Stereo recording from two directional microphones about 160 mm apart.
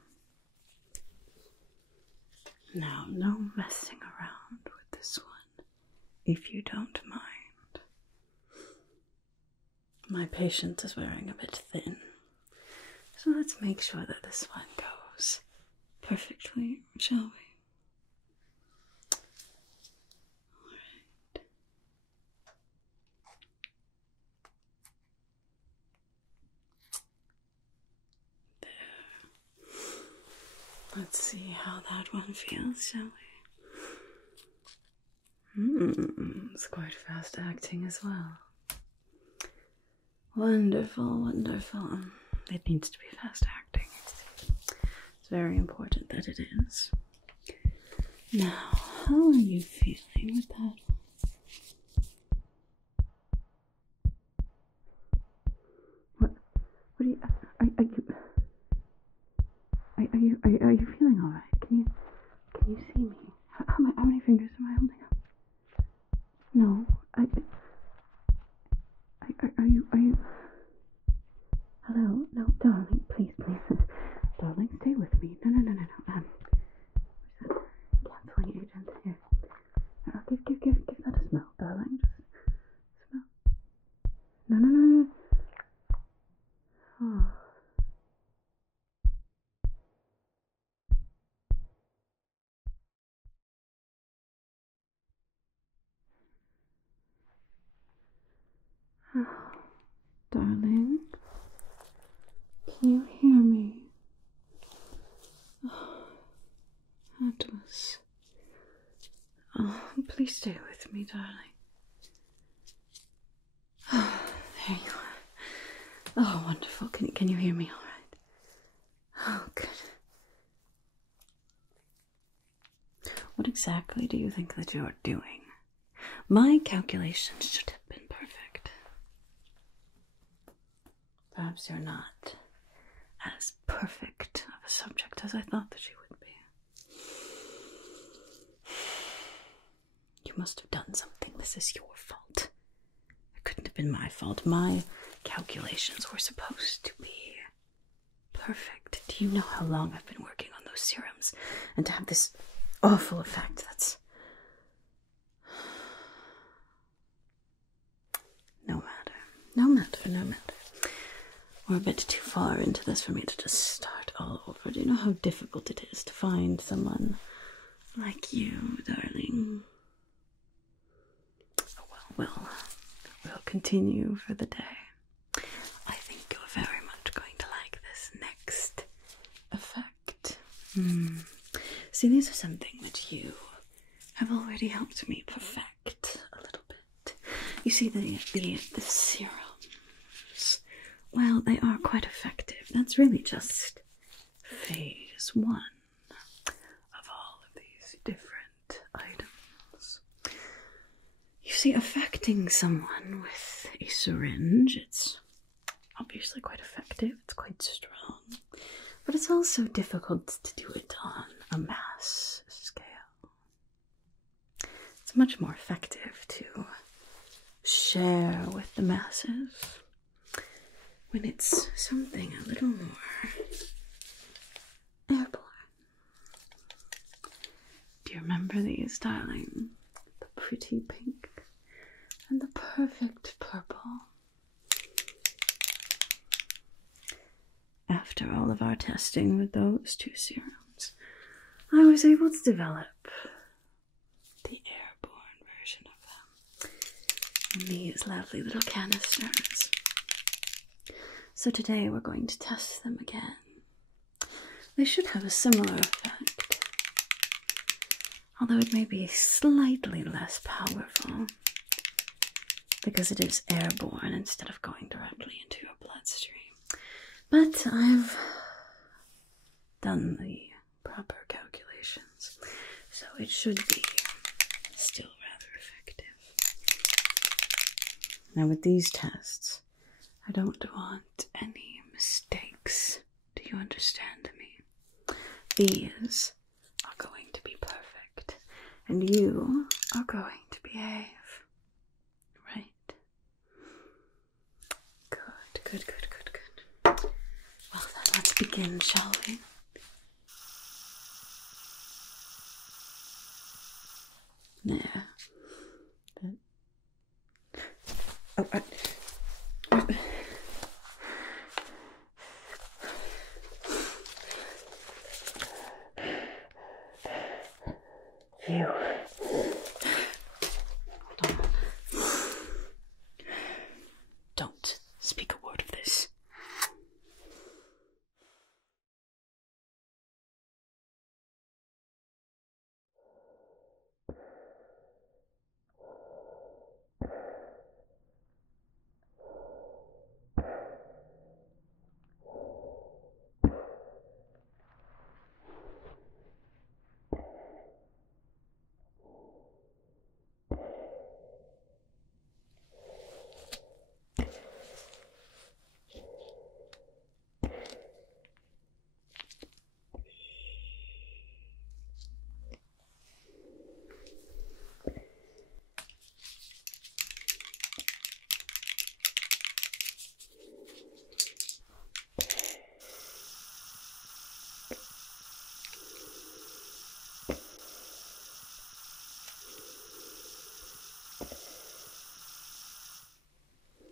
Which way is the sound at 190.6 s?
60° left (ahead or behind).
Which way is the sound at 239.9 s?
45° left (ahead or behind).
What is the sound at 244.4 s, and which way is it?
Whispering, 25° left (ahead or behind).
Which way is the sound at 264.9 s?
25° left (ahead or behind).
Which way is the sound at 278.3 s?
15° left (ahead or behind).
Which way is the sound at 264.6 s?
10° left (ahead or behind).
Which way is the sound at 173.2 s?
10° right (ahead or behind).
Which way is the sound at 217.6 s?
20° left (ahead or behind).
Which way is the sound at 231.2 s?
5° left (ahead or behind).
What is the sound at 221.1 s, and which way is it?
Speech, 60° left (ahead or behind).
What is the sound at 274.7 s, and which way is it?
Typing, 35° left (ahead or behind).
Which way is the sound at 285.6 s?
10° right (ahead or behind).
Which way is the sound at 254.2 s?
30° left (ahead or behind).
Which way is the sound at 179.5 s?
30° right (ahead or behind).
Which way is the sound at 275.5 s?
80° left.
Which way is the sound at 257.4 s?
5° right (ahead or behind).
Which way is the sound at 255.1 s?
25° left (ahead or behind).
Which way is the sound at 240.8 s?
5° right (ahead or behind).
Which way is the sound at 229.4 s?
25° left (ahead or behind).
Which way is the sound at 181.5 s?
30° left (ahead or behind).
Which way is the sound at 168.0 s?
65° left (ahead or behind).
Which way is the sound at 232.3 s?
20° left (ahead or behind).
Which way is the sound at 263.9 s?
10° right (ahead or behind).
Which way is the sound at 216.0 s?
15° left (ahead or behind).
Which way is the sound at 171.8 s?
10° left (ahead or behind).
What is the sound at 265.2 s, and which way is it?
Whispering, 40° left (ahead or behind).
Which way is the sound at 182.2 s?
50° left (ahead or behind).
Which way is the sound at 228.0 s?
5° left (ahead or behind).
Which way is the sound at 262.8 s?
15° right (ahead or behind).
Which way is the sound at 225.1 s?
25° left (ahead or behind).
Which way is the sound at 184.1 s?
80° left.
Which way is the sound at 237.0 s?
15° left (ahead or behind).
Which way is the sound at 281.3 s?
55° left (ahead or behind).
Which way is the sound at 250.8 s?
25° left (ahead or behind).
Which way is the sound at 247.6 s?
10° left (ahead or behind).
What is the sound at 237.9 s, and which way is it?
Speech, 60° left (ahead or behind).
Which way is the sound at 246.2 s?
20° left (ahead or behind).